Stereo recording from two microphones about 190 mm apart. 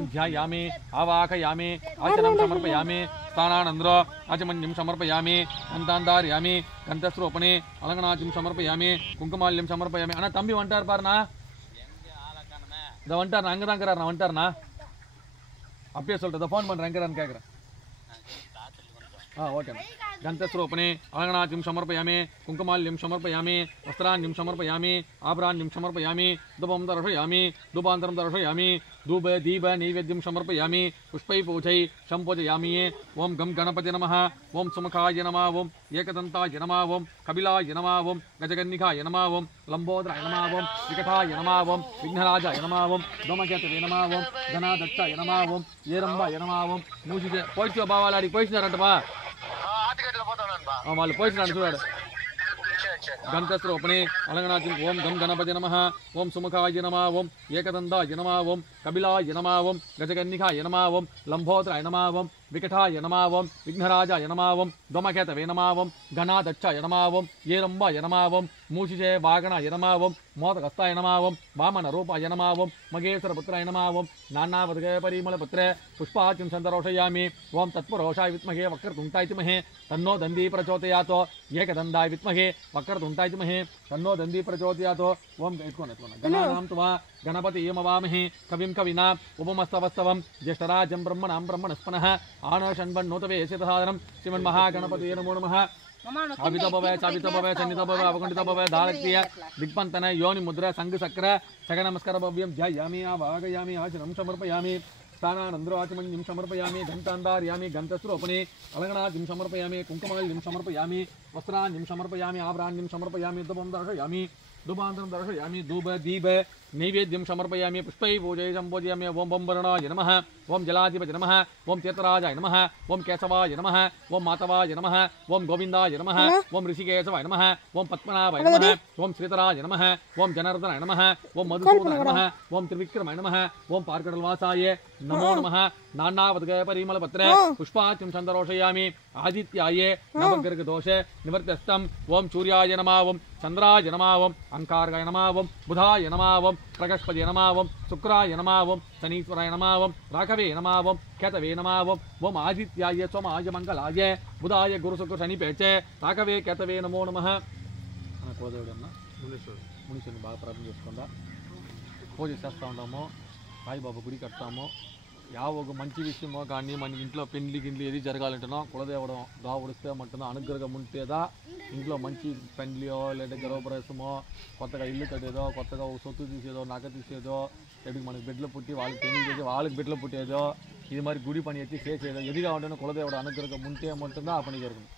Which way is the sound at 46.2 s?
5° right (ahead or behind).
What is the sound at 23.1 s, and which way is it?
A man's voice, 25° right (ahead or behind).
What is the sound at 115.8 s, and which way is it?
A man's voice, 25° right (ahead or behind).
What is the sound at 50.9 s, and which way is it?
A man's voice, 10° right (ahead or behind).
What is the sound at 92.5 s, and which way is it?
Speech, 25° right (ahead or behind).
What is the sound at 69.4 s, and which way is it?
A man's voice, 25° right (ahead or behind).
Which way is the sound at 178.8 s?
10° left (ahead or behind).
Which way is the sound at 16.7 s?
20° right (ahead or behind).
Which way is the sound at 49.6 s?
Centre (ahead or behind).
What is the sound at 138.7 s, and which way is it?
A man's voice, 25° right (ahead or behind).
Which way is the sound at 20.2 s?
5° right (ahead or behind).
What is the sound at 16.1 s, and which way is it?
Speech, 5° right (ahead or behind).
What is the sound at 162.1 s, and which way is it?
Speech, centre (ahead or behind).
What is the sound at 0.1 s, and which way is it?
A man's voice, 5° right (ahead or behind).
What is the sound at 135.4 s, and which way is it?
A man's voice, 25° right (ahead or behind).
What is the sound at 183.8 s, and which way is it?
Speech, 10° right (ahead or behind).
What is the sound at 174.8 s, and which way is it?
Speech, 10° left (ahead or behind).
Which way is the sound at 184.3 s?
5° left (ahead or behind).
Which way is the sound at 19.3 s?
5° right (ahead or behind).